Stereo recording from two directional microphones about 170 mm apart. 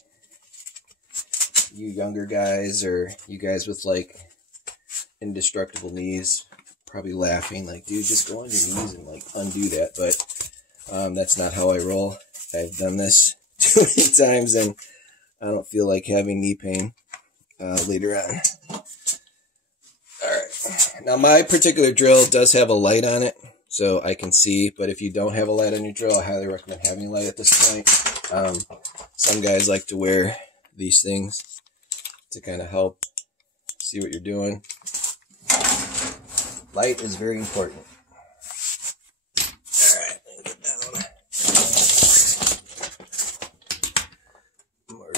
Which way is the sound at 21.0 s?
60° left (ahead or behind).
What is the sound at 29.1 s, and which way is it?
Speech, 50° left (ahead or behind).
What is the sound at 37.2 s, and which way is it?
Speech, 50° left (ahead or behind).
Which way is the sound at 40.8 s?
30° left (ahead or behind).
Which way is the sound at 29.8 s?
35° left (ahead or behind).